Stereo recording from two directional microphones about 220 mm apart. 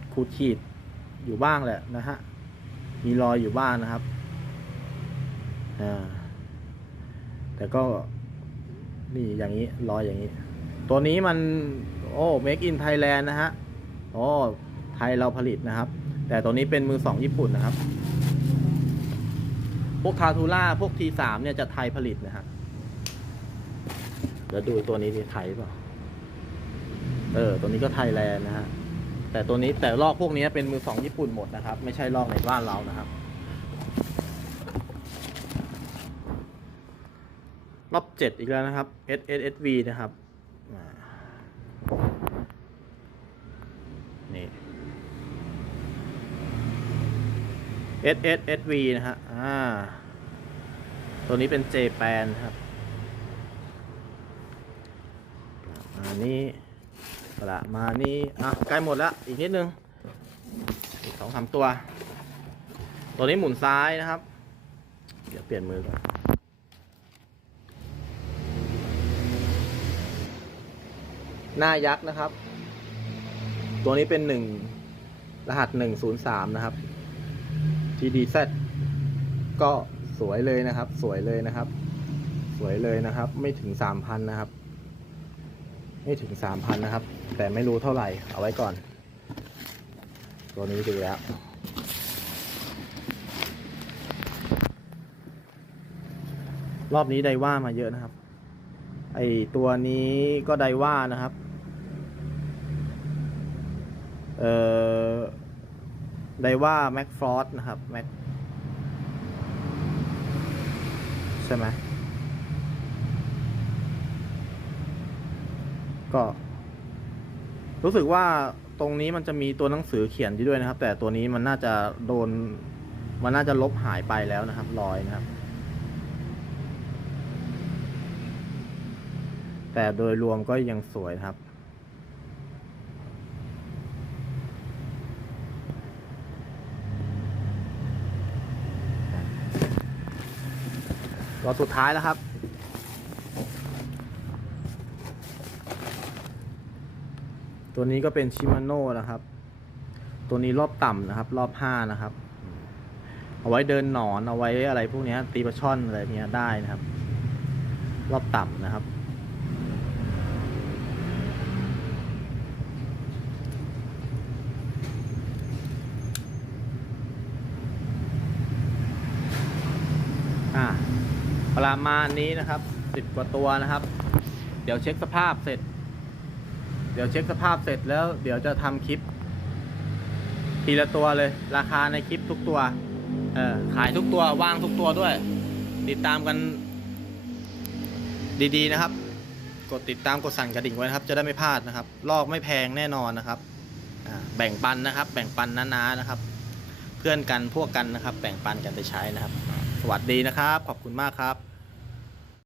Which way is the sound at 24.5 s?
Centre (ahead or behind).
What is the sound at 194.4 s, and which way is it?
Speech, centre (ahead or behind).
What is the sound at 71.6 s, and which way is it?
Speech, 10° right (ahead or behind).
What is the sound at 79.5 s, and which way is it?
Speech, 10° right (ahead or behind).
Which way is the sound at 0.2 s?
5° left (ahead or behind).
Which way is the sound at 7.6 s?
5° left (ahead or behind).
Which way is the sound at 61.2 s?
5° right (ahead or behind).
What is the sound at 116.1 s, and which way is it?
Speech, 5° left (ahead or behind).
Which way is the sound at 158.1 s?
5° left (ahead or behind).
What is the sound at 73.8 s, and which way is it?
Speech, 10° right (ahead or behind).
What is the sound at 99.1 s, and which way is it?
Speech, 10° left (ahead or behind).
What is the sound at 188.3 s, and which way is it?
Speech, centre (ahead or behind).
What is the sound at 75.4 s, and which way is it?
Speech, 10° right (ahead or behind).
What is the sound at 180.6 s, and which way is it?
Speech, 5° left (ahead or behind).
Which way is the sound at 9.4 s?
5° left (ahead or behind).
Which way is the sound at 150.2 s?
5° left (ahead or behind).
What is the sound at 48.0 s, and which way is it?
Speech, centre (ahead or behind).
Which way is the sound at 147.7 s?
10° left (ahead or behind).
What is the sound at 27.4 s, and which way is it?
Speech, 5° left (ahead or behind).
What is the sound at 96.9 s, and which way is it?
Speech, 5° left (ahead or behind).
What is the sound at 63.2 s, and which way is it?
Speech, centre (ahead or behind).